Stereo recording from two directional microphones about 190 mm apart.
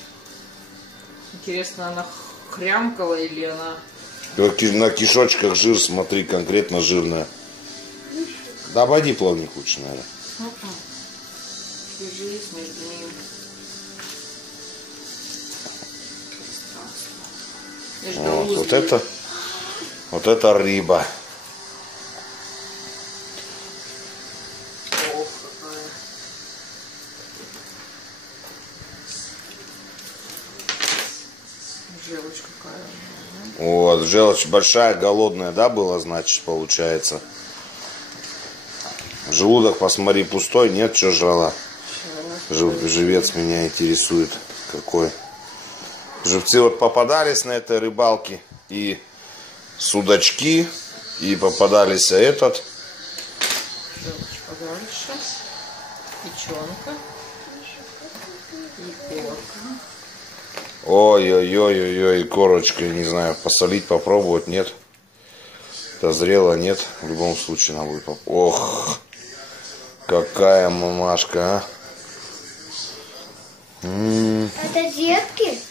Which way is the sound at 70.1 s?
10° left (ahead or behind).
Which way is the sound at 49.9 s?
Centre (ahead or behind).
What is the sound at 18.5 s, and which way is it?
Speech, 20° left (ahead or behind).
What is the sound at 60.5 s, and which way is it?
Speech, 10° left (ahead or behind).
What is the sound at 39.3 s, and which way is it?
Speech, 15° left (ahead or behind).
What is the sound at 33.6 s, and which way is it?
Speech, 10° left (ahead or behind).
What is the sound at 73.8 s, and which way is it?
Mantra, centre (ahead or behind).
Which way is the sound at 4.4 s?
20° left (ahead or behind).